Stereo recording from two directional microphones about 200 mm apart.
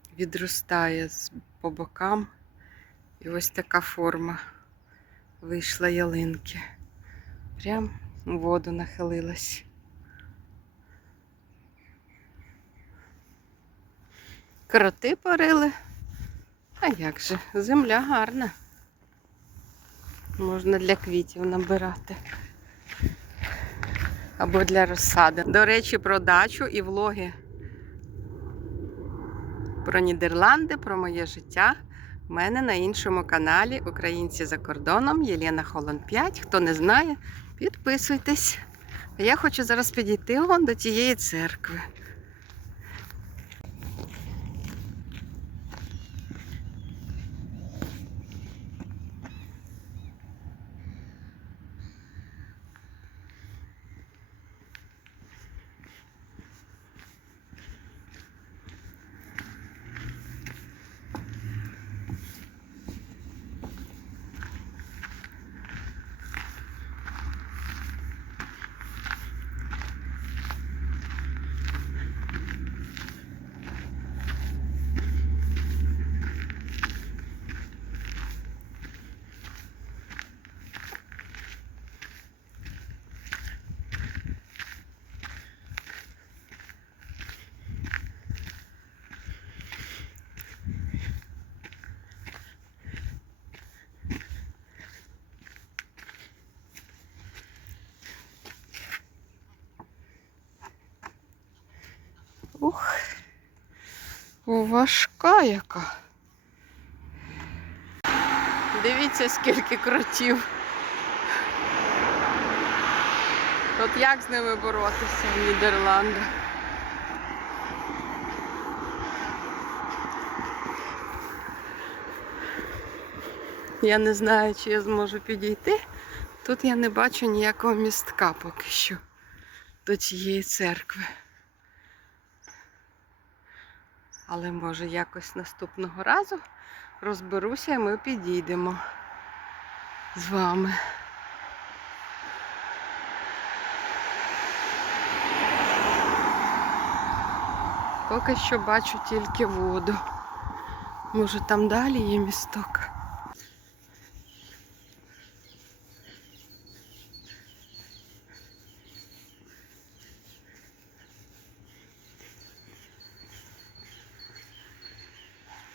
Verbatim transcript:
відростає по бокам. І ось така форма вийшла ялинки. Прям у воду нахилилась. Кроти парили. А як же, земля гарна. Можна для квітів набирати. Або для розсади. До речі, про дачу і влоги. Про Нідерланди, про моє життя. У мене на іншому каналі «Українці за кордоном» Єлена Холланд п'ять. Хто не знає, підписуйтесь. А я хочу зараз підійти вон до тієї церкви. Ух, важка яка. Дивіться, скільки кротів. От як з ними боротися в Нідерландах? Я не знаю, чи я зможу підійти. Тут я не бачу ніякого містка поки що до цієї церкви. Але, може, якось наступного разу розберуся і ми підійдемо з вами. Поки що бачу тільки воду. Може, там далі є місток.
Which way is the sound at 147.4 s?
30° left (ahead or behind).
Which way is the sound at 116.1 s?
65° left (ahead or behind).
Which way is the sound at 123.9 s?
10° left (ahead or behind).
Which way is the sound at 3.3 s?
5° left (ahead or behind).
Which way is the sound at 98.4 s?
5° right (ahead or behind).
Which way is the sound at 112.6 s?
30° left (ahead or behind).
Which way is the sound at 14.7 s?
Centre (ahead or behind).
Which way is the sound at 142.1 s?
60° left (ahead or behind).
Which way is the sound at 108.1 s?
55° left (ahead or behind).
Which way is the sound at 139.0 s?
50° left (ahead or behind).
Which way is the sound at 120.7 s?
Centre (ahead or behind).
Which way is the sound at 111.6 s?
40° right (ahead or behind).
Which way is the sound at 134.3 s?
5° left (ahead or behind).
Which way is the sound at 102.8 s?
20° left (ahead or behind).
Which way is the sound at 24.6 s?
10° left (ahead or behind).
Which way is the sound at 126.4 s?
5° right (ahead or behind).